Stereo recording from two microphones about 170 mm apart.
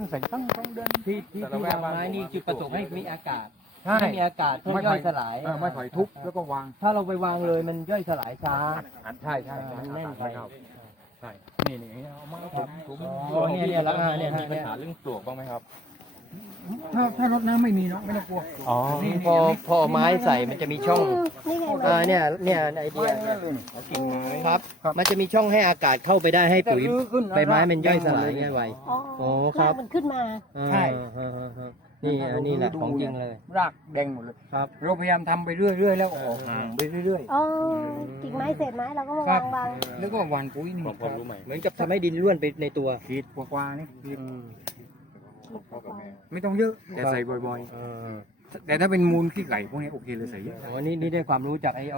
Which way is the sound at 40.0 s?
55° right (ahead or behind).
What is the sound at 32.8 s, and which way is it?
A man's voice, 70° right (ahead or behind).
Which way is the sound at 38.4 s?
5° left (ahead or behind).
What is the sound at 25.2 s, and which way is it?
A man's voice, 55° right (ahead or behind).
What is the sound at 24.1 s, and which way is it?
Speech, 45° left (ahead or behind).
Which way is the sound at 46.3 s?
80° right.